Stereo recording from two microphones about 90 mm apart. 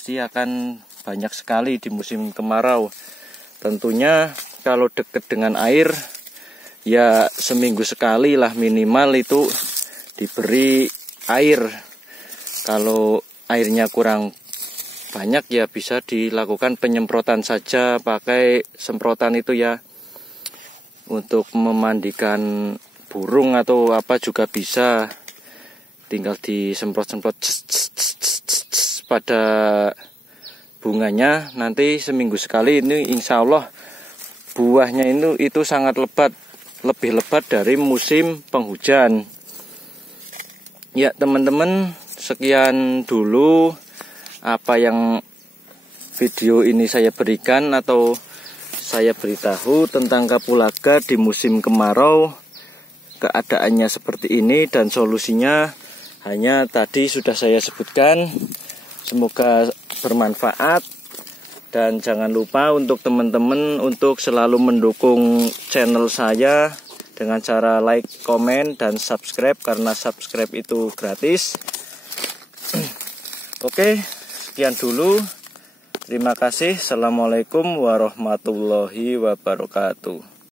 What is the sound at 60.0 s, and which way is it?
Speech, 40° left (ahead or behind).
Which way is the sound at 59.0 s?
55° left (ahead or behind).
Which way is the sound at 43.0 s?
10° right (ahead or behind).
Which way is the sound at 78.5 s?
25° left (ahead or behind).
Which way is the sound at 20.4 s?
10° right (ahead or behind).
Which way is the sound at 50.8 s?
35° left (ahead or behind).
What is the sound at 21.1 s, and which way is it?
Speech, 5° right (ahead or behind).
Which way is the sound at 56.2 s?
35° left (ahead or behind).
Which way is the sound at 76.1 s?
15° left (ahead or behind).